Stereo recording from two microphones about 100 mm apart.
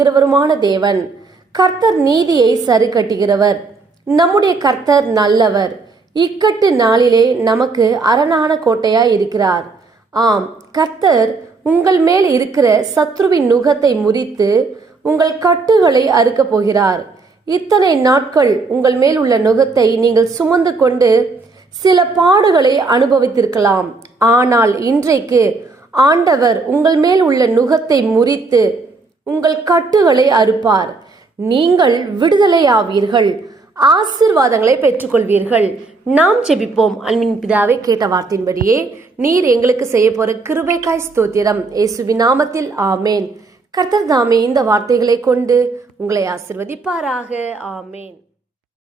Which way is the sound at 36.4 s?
5° right (ahead or behind).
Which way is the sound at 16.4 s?
35° right (ahead or behind).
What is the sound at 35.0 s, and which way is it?
A woman's voice, 20° right (ahead or behind).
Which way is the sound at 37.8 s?
40° right (ahead or behind).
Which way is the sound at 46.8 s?
5° right (ahead or behind).